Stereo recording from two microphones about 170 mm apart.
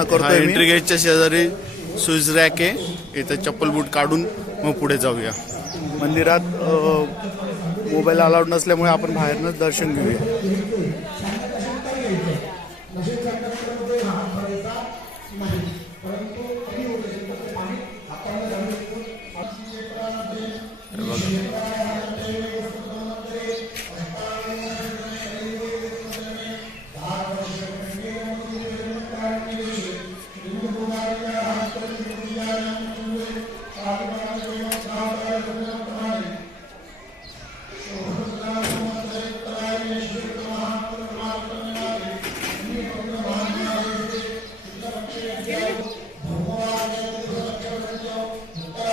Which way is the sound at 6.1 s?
25° left (ahead or behind).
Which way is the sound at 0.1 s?
5° left (ahead or behind).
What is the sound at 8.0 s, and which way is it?
A man's voice, 25° left (ahead or behind).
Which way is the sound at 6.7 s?
5° left (ahead or behind).